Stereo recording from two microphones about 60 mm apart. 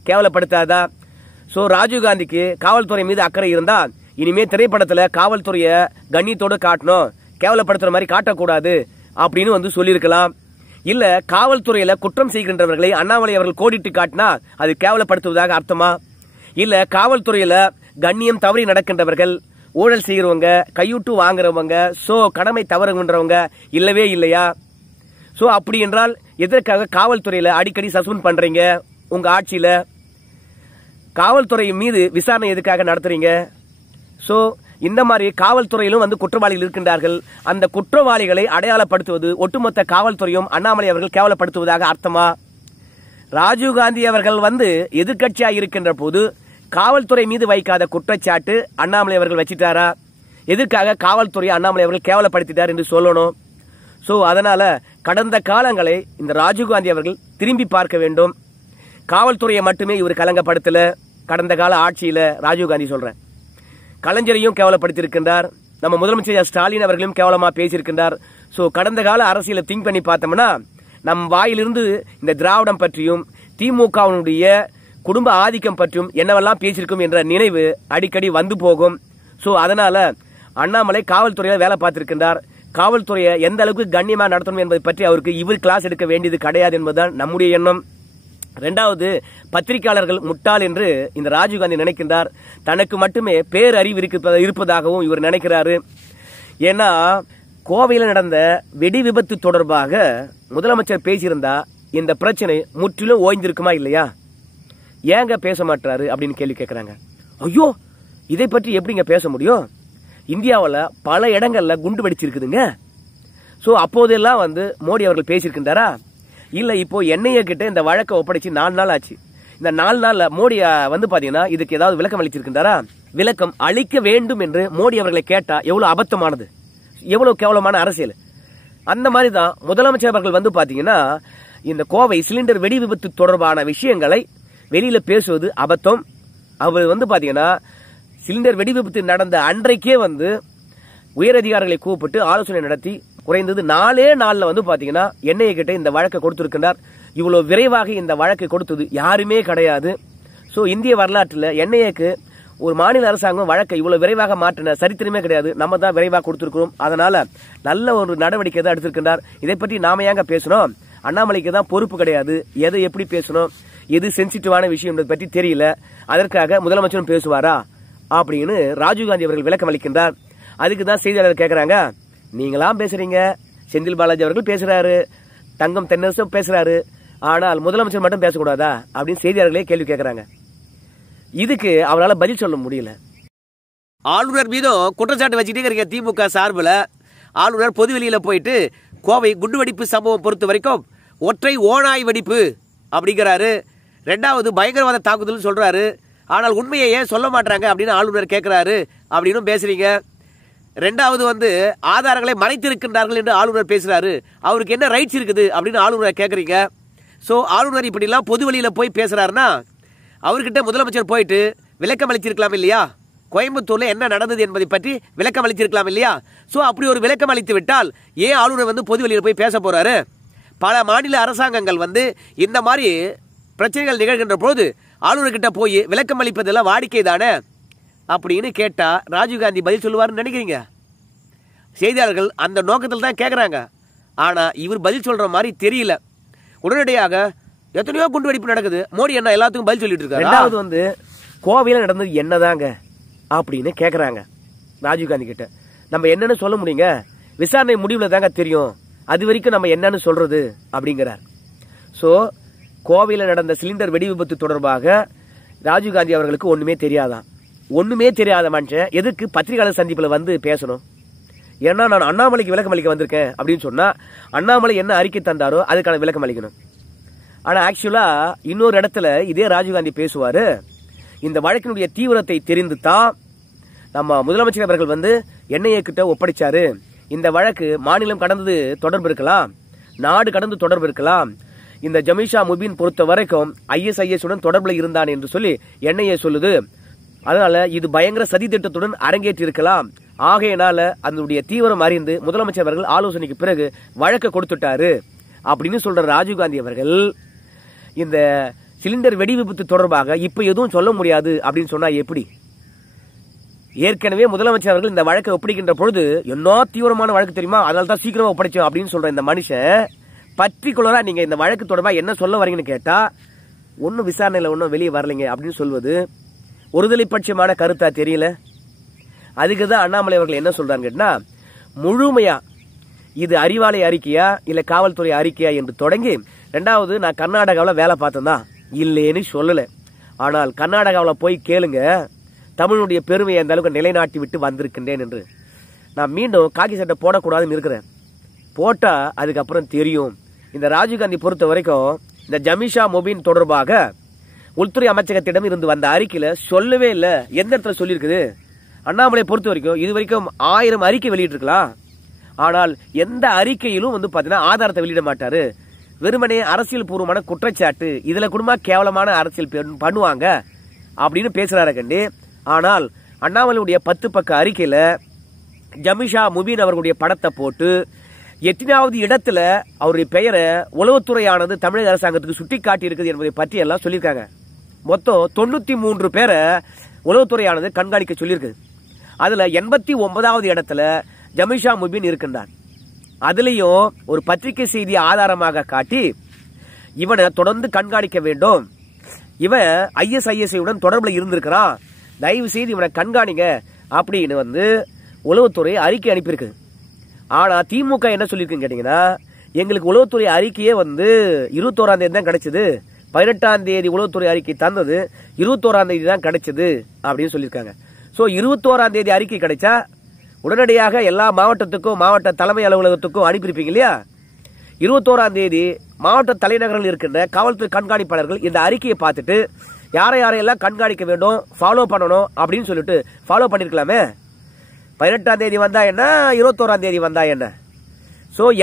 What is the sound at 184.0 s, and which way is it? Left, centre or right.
A man's voice, centre.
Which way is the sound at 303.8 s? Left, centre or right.
Left.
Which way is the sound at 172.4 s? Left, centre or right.
Left.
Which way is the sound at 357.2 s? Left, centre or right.
Left.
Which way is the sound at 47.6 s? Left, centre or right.
Left.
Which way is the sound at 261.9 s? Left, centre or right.
Left.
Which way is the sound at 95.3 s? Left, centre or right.
Left.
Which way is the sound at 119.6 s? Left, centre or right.
Left.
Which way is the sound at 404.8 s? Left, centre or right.
Left.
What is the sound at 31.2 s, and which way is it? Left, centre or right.
Speech, left.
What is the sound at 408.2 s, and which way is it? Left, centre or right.
Speech, left.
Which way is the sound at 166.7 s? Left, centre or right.
Left.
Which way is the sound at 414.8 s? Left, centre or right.
Left.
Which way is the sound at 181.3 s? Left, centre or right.
Left.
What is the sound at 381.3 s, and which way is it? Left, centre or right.
Speech, left.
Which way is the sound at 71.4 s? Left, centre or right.
Left.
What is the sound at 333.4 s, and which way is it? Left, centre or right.
Speech, left.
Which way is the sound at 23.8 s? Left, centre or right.
Left.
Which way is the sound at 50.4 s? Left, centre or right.
Left.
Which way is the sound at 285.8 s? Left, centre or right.
Left.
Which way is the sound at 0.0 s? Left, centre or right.
Left.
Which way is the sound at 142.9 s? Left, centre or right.
Left.